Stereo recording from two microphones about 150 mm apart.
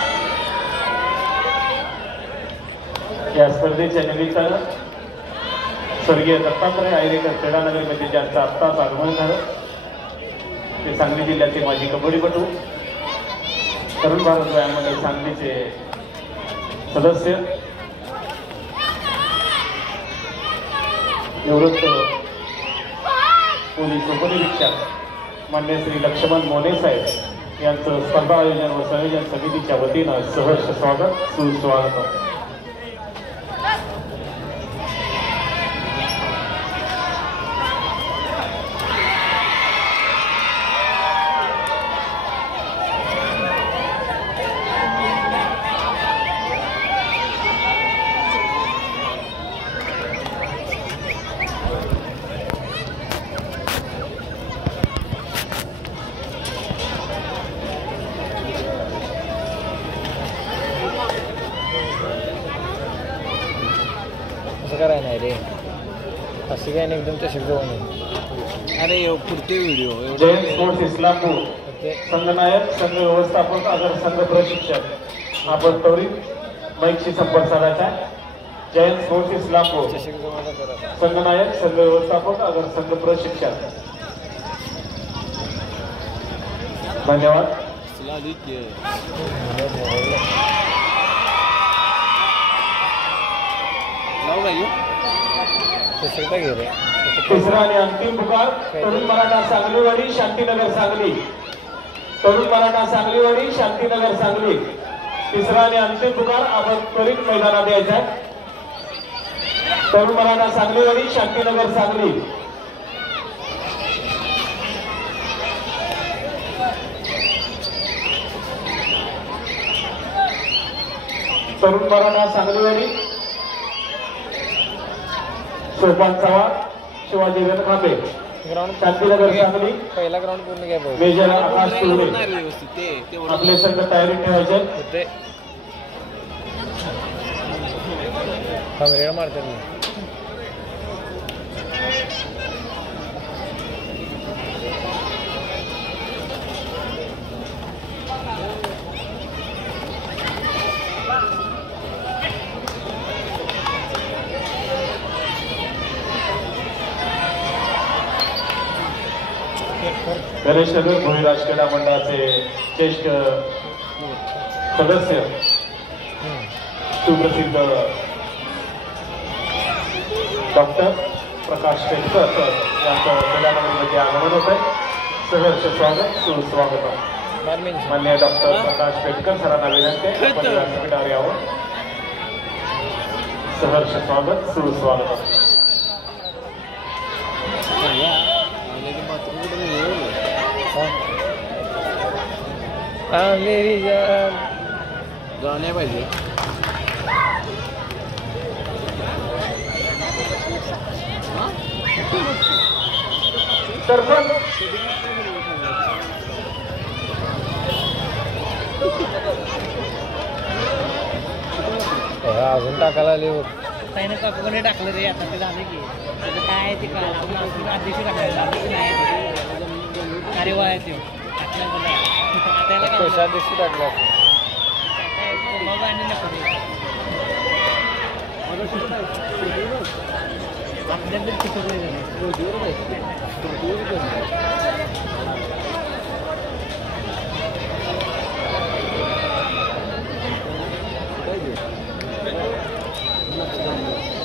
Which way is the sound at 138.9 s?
Centre (ahead or behind).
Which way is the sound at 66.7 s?
Centre (ahead or behind).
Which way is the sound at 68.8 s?
40° left (ahead or behind).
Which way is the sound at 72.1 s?
40° right (ahead or behind).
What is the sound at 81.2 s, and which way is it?
A man's voice, 40° right (ahead or behind).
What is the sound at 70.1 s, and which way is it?
A man's voice, 45° right (ahead or behind).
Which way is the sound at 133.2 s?
45° right (ahead or behind).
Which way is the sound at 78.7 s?
40° right (ahead or behind).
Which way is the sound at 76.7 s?
40° right (ahead or behind).